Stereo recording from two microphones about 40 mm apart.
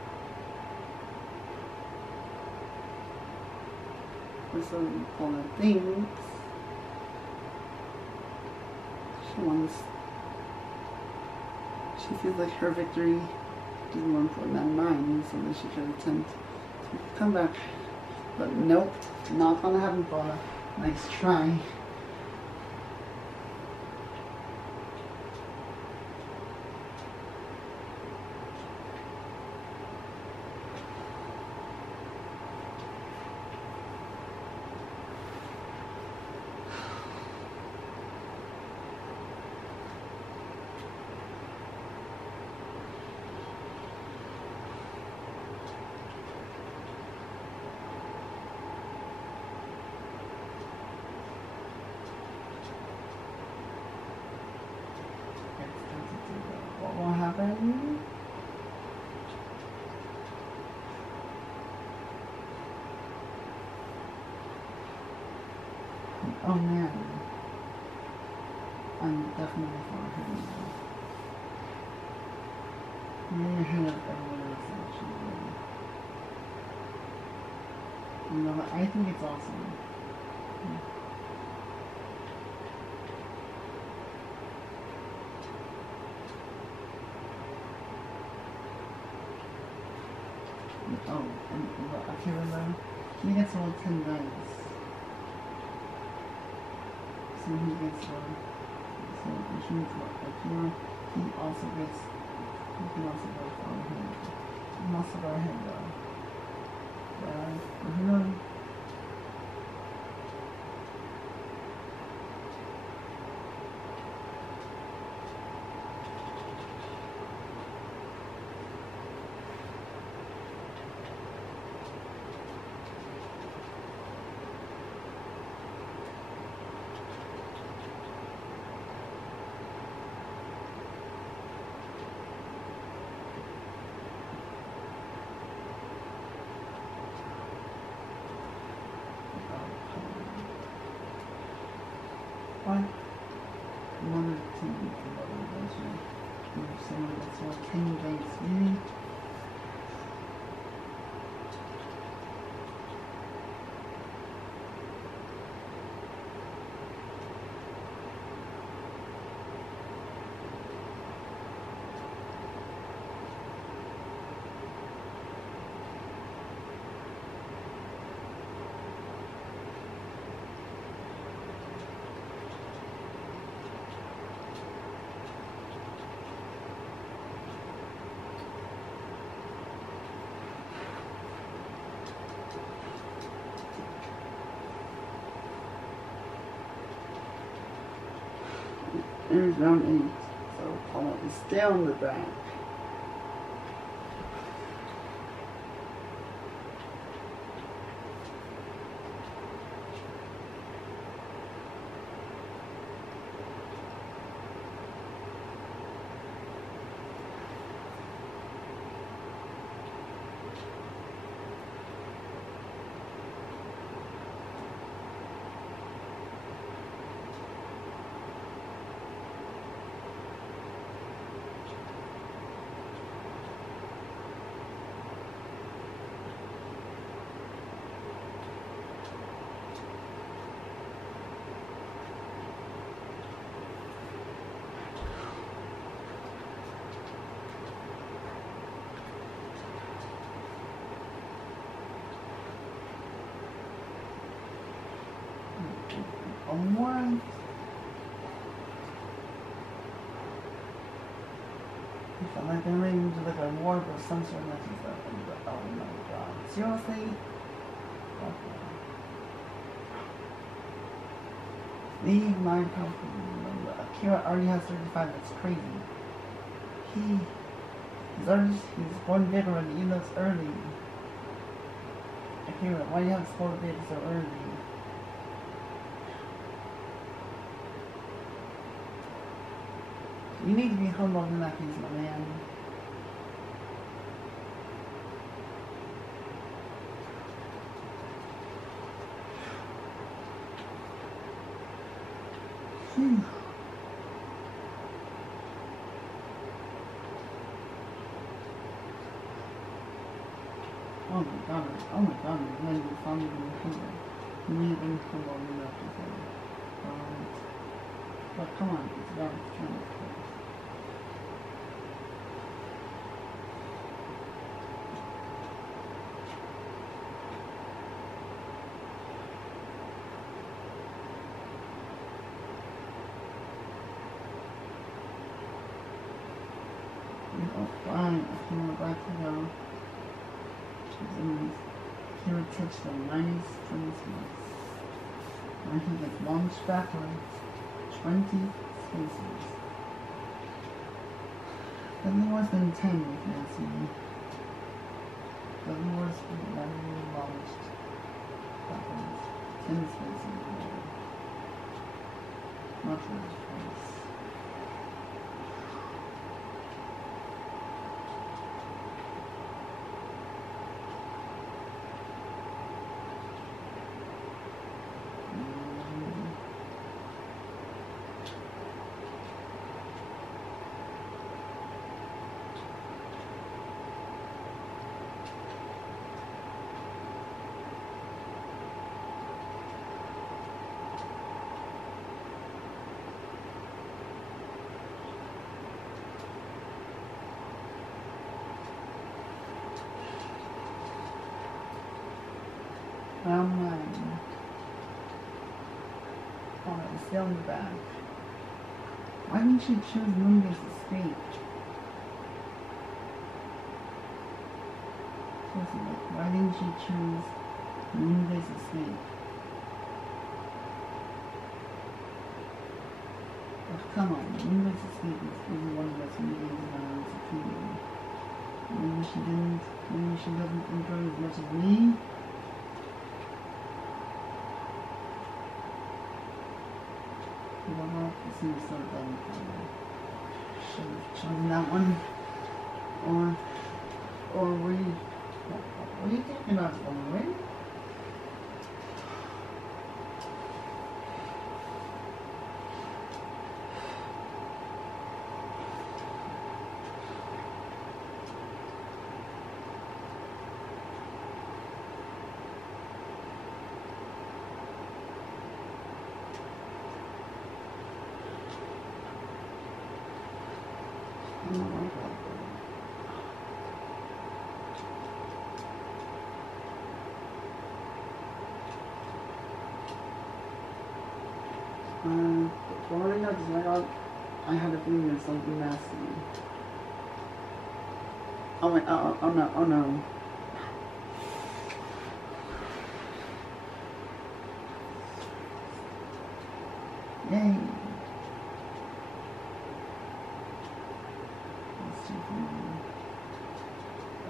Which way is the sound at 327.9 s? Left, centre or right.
Centre.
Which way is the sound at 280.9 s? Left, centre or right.
Centre.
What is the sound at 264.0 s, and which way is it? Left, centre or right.
Speech, centre.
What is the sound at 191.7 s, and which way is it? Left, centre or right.
Speech, centre.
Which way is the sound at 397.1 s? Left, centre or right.
Centre.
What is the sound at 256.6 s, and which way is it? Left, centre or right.
Speech, centre.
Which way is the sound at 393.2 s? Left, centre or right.
Centre.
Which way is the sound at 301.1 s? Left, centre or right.
Centre.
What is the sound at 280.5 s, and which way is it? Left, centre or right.
Speech, centre.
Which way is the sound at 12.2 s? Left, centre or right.
Centre.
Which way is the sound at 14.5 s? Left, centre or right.
Centre.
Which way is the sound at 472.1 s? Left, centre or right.
Centre.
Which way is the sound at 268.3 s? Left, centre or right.
Centre.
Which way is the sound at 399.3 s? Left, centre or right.
Right.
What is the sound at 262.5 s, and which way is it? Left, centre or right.
Speech, centre.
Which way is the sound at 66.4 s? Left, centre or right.
Centre.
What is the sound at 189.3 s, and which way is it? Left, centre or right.
Speech, centre.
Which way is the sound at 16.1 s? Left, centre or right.
Centre.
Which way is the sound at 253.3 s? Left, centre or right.
Centre.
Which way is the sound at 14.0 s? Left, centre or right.
Centre.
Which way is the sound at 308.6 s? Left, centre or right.
Centre.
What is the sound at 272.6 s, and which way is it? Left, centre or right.
Speech, centre.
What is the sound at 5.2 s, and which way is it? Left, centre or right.
Speech, centre.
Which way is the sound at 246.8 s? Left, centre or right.
Centre.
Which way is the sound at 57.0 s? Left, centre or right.
Centre.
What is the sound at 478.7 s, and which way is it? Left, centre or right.
A man's voice, centre.